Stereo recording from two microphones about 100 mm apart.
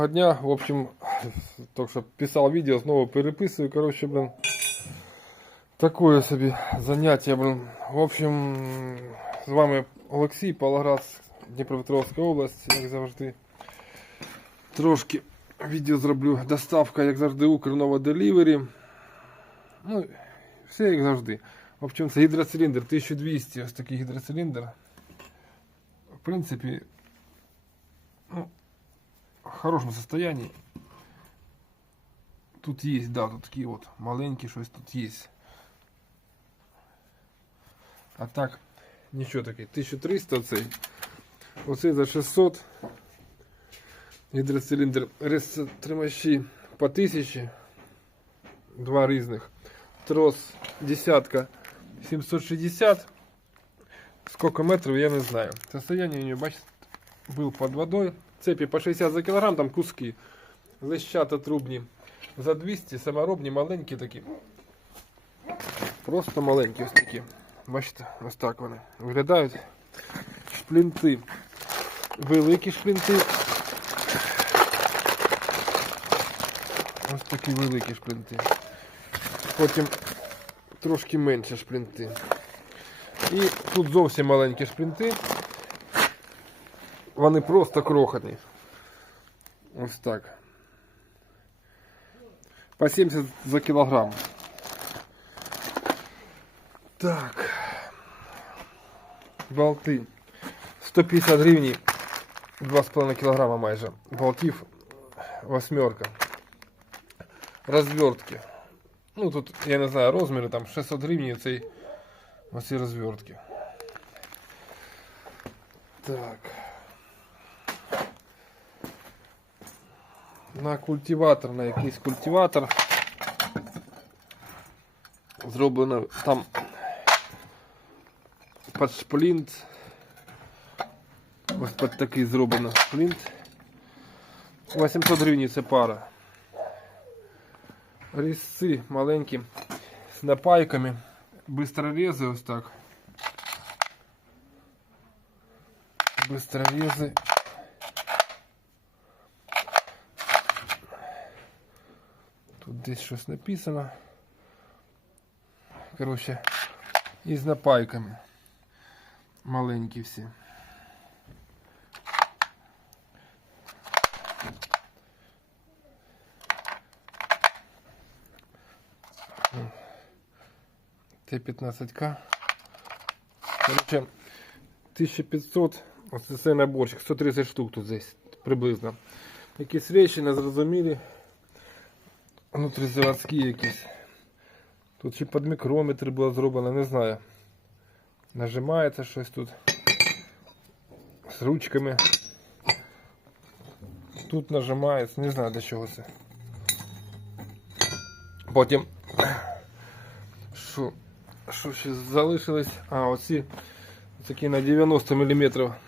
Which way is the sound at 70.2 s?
25° left (ahead or behind).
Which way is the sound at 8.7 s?
10° left (ahead or behind).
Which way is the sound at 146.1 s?
20° left (ahead or behind).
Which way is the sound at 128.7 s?
10° left (ahead or behind).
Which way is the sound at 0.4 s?
15° left (ahead or behind).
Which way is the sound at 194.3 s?
20° left (ahead or behind).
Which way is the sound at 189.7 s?
30° left (ahead or behind).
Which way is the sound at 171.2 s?
5° left (ahead or behind).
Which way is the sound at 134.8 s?
15° left (ahead or behind).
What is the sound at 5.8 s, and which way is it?
Speech, 15° left (ahead or behind).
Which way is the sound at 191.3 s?
15° left (ahead or behind).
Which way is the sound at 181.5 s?
20° left (ahead or behind).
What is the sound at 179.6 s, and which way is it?
Speech, 20° left (ahead or behind).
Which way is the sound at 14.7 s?
Centre (ahead or behind).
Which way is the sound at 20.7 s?
25° left (ahead or behind).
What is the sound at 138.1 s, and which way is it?
Speech, 15° left (ahead or behind).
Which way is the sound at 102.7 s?
Centre (ahead or behind).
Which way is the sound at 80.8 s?
15° left (ahead or behind).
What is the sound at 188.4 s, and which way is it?
Speech, 15° left (ahead or behind).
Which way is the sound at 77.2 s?
35° left (ahead or behind).